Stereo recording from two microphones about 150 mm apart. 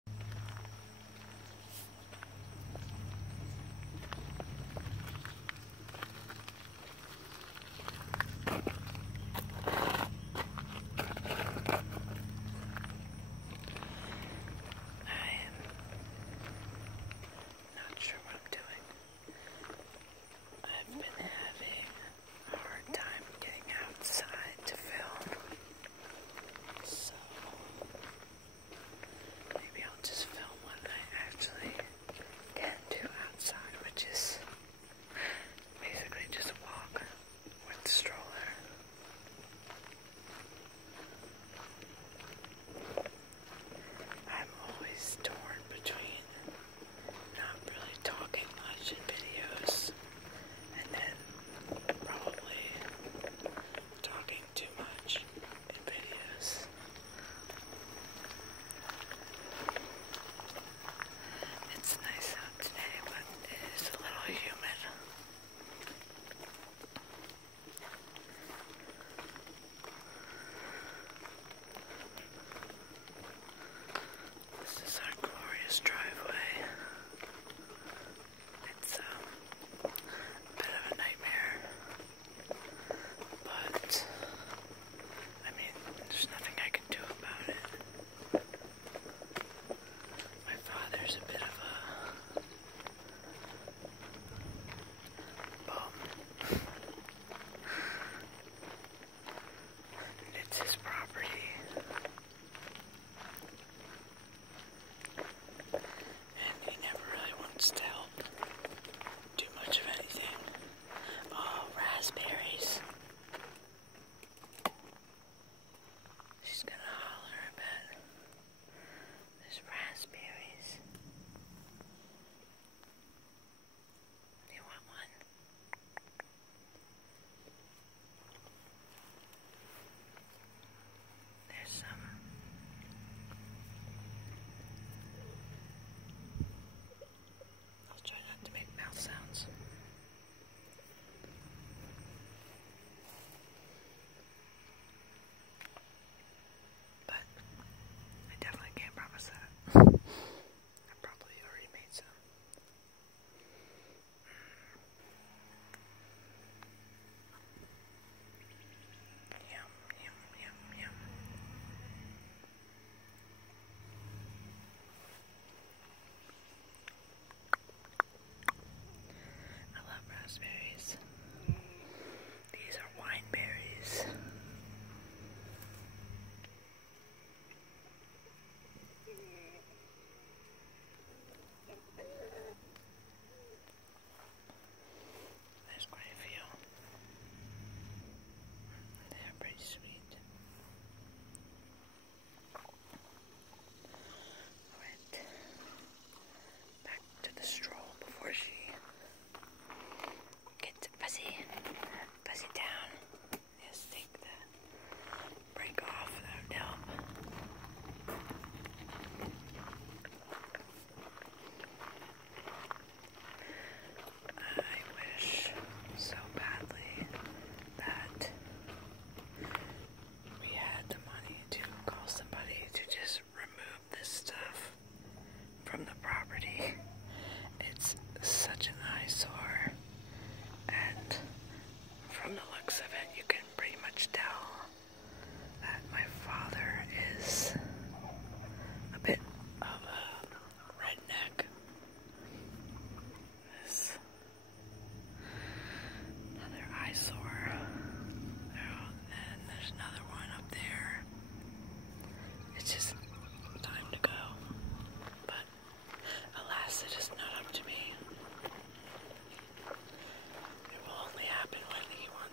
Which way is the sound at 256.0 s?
35° right (ahead or behind).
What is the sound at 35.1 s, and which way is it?
Whispering, 10° right (ahead or behind).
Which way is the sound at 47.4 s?
30° right (ahead or behind).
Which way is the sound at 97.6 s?
20° right (ahead or behind).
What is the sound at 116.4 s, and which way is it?
Whispering, 25° right (ahead or behind).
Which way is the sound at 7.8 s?
20° right (ahead or behind).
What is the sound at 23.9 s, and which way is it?
Whispering, 20° right (ahead or behind).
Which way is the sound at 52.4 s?
30° right (ahead or behind).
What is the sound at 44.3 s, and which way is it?
Whispering, 25° right (ahead or behind).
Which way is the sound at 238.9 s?
20° right (ahead or behind).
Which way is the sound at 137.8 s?
45° right (ahead or behind).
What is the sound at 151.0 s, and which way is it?
Whispering, 25° right (ahead or behind).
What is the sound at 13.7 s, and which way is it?
Vehicle, 15° right (ahead or behind).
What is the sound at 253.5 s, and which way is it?
Whispering, 35° right (ahead or behind).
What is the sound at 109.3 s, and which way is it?
Whispering, 40° right (ahead or behind).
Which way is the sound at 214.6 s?
20° right (ahead or behind).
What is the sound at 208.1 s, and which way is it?
Walk, 5° right (ahead or behind).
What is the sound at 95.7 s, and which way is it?
Walk, 20° right (ahead or behind).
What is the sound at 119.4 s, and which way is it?
Whispering, 5° right (ahead or behind).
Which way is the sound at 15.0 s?
15° right (ahead or behind).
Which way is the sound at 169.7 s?
25° right (ahead or behind).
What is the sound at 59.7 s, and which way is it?
Walk, 5° left (ahead or behind).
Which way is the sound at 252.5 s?
30° right (ahead or behind).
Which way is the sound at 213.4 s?
15° right (ahead or behind).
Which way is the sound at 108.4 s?
5° left (ahead or behind).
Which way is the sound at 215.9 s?
25° right (ahead or behind).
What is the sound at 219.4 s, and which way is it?
Walk, 20° right (ahead or behind).